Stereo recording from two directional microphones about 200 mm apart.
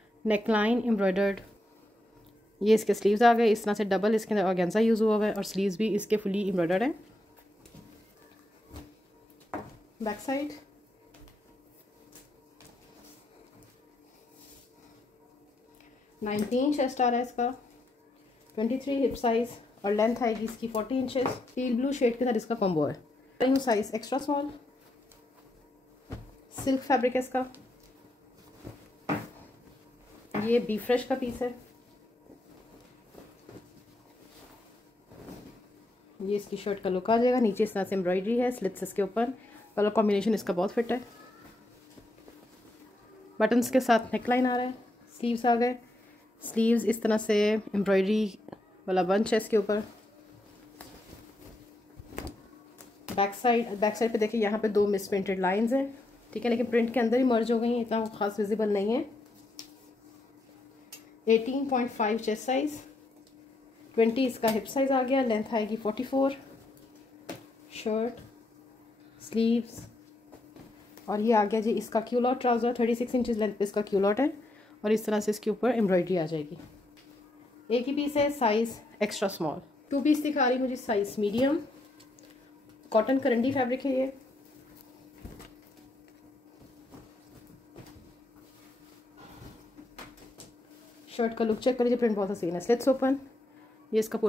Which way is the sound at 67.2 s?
30° left (ahead or behind).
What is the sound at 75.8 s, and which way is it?
A woman's voice, 15° left (ahead or behind).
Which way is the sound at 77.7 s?
30° left (ahead or behind).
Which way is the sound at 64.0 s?
30° left (ahead or behind).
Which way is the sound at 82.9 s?
25° left (ahead or behind).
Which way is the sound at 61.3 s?
40° left (ahead or behind).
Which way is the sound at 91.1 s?
30° left (ahead or behind).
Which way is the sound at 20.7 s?
25° left (ahead or behind).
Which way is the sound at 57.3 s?
30° left (ahead or behind).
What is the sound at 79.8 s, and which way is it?
A woman's voice, 40° left (ahead or behind).